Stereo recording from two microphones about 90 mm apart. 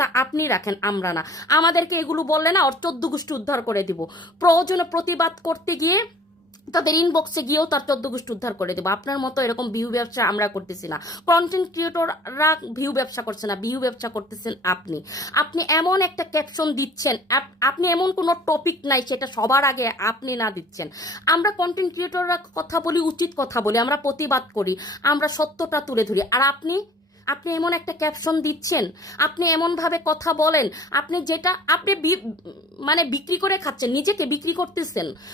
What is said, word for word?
দায়িত্বটা আপনি রাখেন, আমরা না। আমাদেরকে এগুলো বললে না ওর চোদ্দ গোষ্ঠী উদ্ধার করে দিব। প্রয়োজনে প্রতিবাদ করতে গিয়ে তাদের ইনবক্সে গিয়েও তার চোদ্দ গোষ্ঠী উদ্ধার করে দেবো। আপনার মতো এরকম ভিউ ব্যবসা আমরা করতেছি না। কন্টেন্ট ক্রিয়েটররা ভিউ ব্যবসা করছে না, ভিউ ব্যবসা করতেছেন আপনি। আপনি এমন একটা ক্যাপশন দিচ্ছেন, আপনি এমন কোনো টপিক নাই সেটা সবার আগে আপনি না দিচ্ছেন। আমরা কন্টেন্ট ক্রিয়েটররা কথা বলি, উচিত কথা বলি, আমরা প্রতিবাদ করি, আমরা সত্যটা তুলে ধরি। আর আপনি আপনি এমন একটা ক্যাপশন দিচ্ছেন, আপনি এমনভাবে কথা বলেন, আপনি যেটা আপনি মানে বিক্রি করে খাচ্ছেন, নিজেকে বিক্রি করতেছেন।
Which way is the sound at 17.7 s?
40° left (ahead or behind).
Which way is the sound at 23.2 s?
40° left (ahead or behind).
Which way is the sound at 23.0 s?
55° left (ahead or behind).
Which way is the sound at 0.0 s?
35° left (ahead or behind).